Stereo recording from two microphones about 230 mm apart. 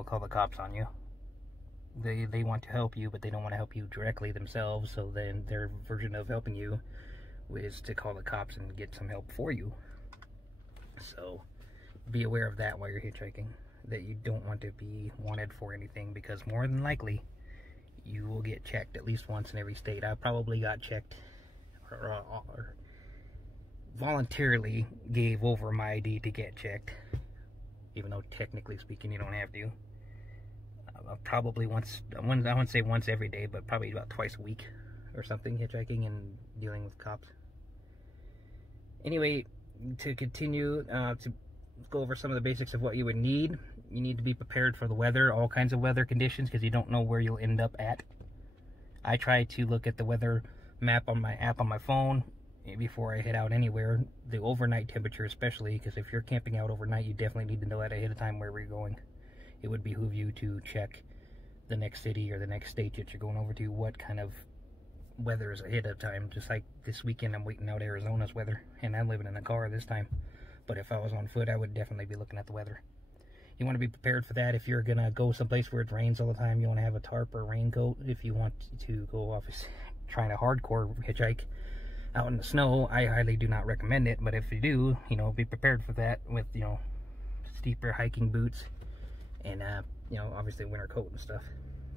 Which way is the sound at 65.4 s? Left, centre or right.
Centre.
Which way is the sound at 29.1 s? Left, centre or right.
Centre.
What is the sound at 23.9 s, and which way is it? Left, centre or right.
Speech, centre.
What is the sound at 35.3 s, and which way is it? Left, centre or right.
Speech, centre.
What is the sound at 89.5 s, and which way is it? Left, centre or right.
Speech, centre.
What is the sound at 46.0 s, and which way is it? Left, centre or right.
Speech, centre.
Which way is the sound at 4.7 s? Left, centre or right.
Right.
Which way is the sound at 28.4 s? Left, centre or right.
Centre.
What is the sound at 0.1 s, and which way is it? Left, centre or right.
Speech, centre.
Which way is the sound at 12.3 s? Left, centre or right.
Centre.